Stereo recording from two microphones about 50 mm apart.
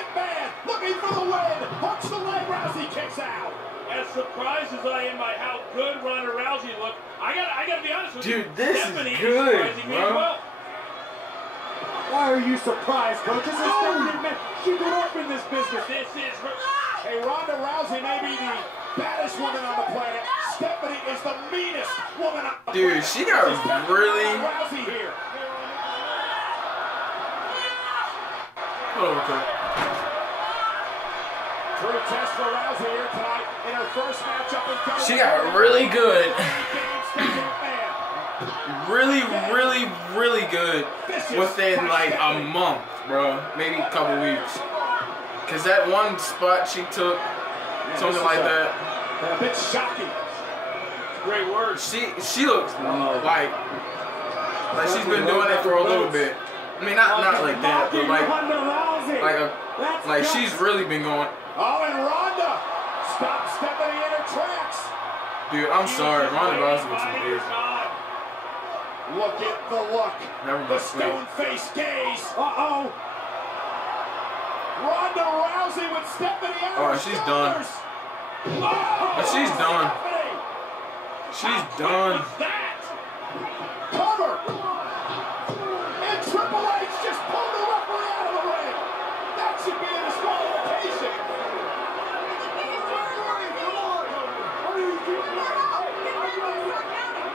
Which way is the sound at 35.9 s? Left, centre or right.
Centre.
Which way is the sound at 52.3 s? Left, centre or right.
Centre.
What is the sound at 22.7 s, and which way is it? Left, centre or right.
A man's voice, centre.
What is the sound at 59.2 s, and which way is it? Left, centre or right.
A man's voice, centre.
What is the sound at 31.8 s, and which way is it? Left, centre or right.
Speech, right.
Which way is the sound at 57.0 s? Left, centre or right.
Centre.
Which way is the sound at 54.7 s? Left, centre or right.
Centre.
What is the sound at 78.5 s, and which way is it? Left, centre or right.
Speech, right.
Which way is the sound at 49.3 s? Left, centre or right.
Right.